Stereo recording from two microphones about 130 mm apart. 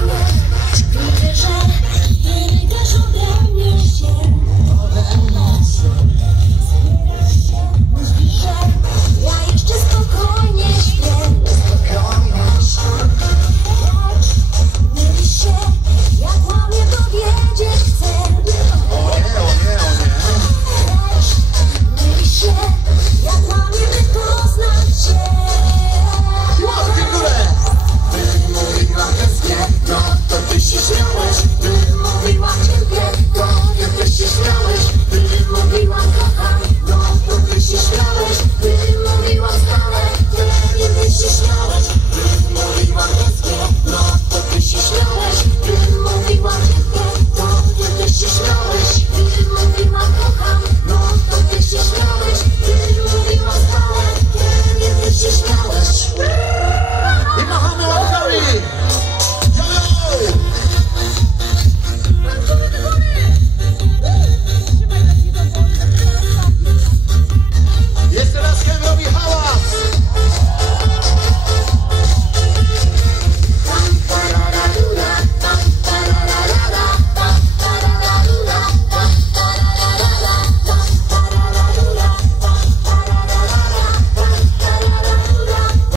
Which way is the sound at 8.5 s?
20° left (ahead or behind).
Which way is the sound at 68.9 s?
20° left (ahead or behind).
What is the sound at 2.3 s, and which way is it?
Music, 45° right (ahead or behind).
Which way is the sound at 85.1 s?
55° left (ahead or behind).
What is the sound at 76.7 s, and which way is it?
Music, 55° left (ahead or behind).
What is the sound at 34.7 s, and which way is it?
Music, 70° left (ahead or behind).